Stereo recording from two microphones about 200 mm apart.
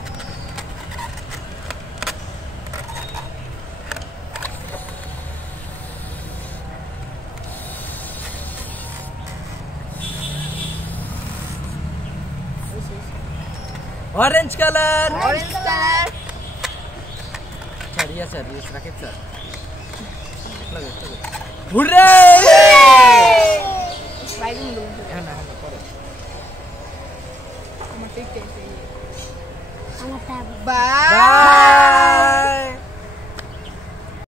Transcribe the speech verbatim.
Orange color. Orange color. Sir, yes sir. Yes, Rakib sir. Lagi, lagi. Hooray! Riding dulu. Ya, nah, kore. Sama tiket sih. Sama tab. Bye. Bye.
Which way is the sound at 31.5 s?
Centre (ahead or behind).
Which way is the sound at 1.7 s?
Centre (ahead or behind).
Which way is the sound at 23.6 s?
10° left (ahead or behind).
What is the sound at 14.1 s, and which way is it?
A man's voice, 10° left (ahead or behind).